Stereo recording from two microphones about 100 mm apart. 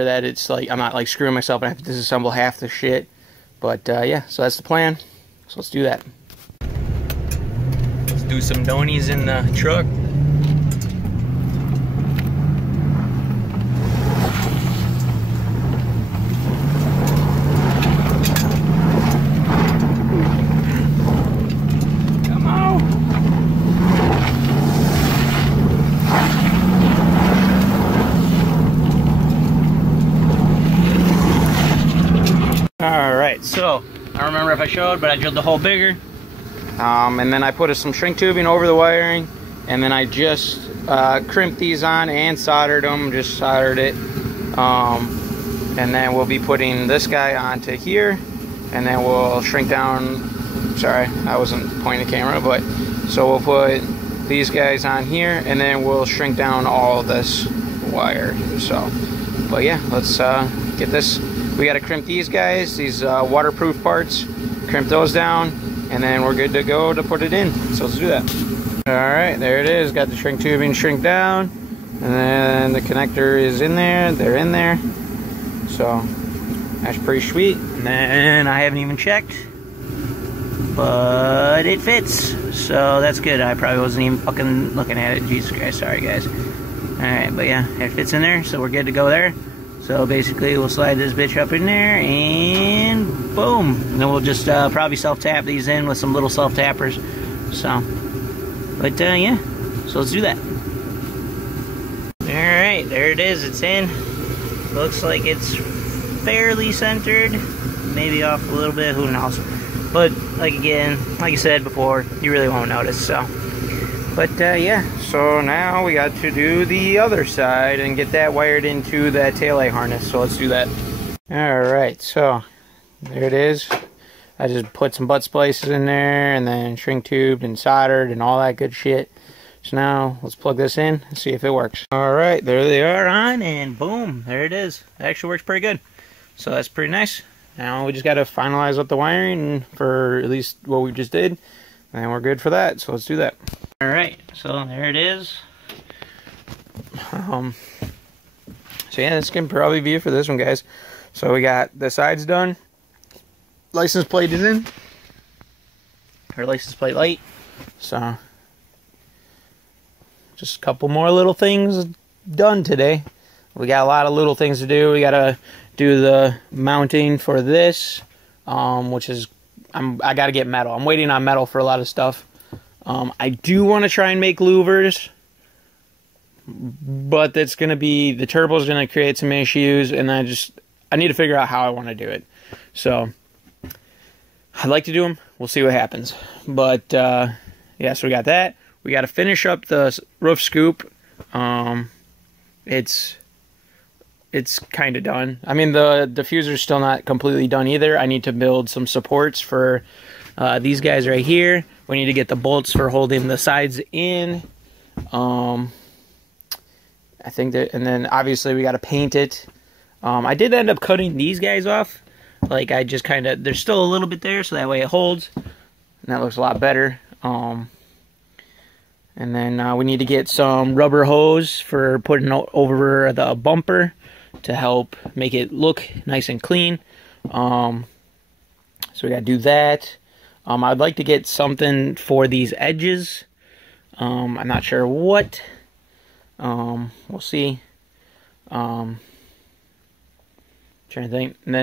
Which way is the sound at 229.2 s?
45° left (ahead or behind).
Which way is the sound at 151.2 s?
20° left (ahead or behind).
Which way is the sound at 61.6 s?
10° left (ahead or behind).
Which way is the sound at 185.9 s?
50° left (ahead or behind).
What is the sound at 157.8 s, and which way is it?
A man's voice, 25° left (ahead or behind).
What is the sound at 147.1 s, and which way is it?
Speech, 40° left (ahead or behind).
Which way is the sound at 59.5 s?
10° left (ahead or behind).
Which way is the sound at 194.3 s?
25° left (ahead or behind).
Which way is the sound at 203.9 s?
35° left (ahead or behind).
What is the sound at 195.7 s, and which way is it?
Speech, 10° left (ahead or behind).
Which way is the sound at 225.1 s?
60° left (ahead or behind).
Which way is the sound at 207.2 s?
30° left (ahead or behind).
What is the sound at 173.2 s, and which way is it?
A man's voice, 25° left (ahead or behind).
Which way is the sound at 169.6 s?
15° left (ahead or behind).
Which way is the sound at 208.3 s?
45° left (ahead or behind).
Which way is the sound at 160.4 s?
10° left (ahead or behind).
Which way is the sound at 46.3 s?
10° left (ahead or behind).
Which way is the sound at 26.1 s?
45° left (ahead or behind).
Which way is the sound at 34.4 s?
20° left (ahead or behind).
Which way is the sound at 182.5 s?
15° left (ahead or behind).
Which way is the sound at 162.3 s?
45° left (ahead or behind).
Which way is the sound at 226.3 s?
25° left (ahead or behind).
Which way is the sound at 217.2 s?
30° left (ahead or behind).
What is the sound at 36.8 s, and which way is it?
Speech, 15° left (ahead or behind).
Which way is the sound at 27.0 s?
35° left (ahead or behind).